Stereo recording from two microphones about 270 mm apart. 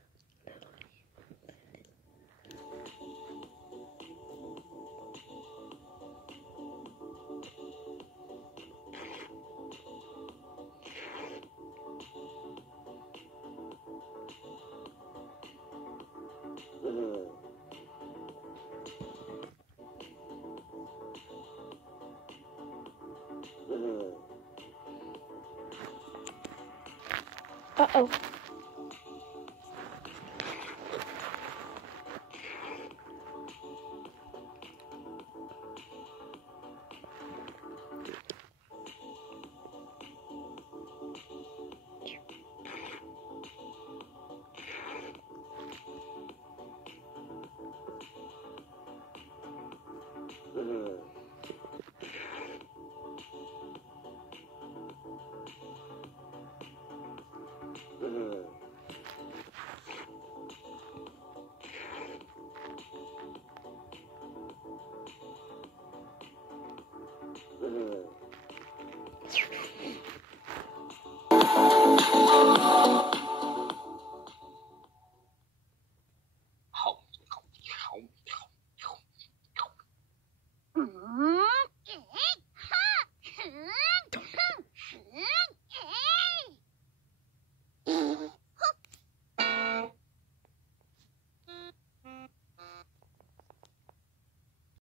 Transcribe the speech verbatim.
Uh-oh.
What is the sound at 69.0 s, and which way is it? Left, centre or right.
Music, left.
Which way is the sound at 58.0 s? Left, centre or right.
Left.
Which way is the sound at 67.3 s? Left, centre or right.
Left.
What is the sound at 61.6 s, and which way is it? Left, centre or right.
Music, left.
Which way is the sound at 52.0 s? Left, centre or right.
Left.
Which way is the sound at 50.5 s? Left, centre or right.
Left.